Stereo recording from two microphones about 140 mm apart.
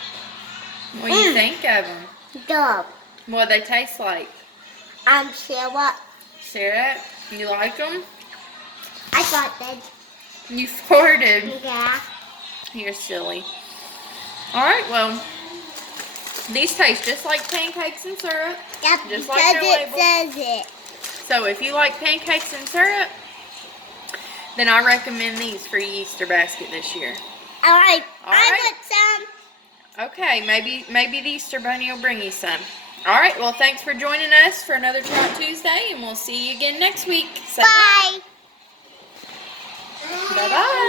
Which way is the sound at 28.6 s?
45° left (ahead or behind).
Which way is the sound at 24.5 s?
5° right (ahead or behind).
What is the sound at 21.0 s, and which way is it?
A woman's voice, 10° right (ahead or behind).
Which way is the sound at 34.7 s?
35° right (ahead or behind).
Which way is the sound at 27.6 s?
45° left (ahead or behind).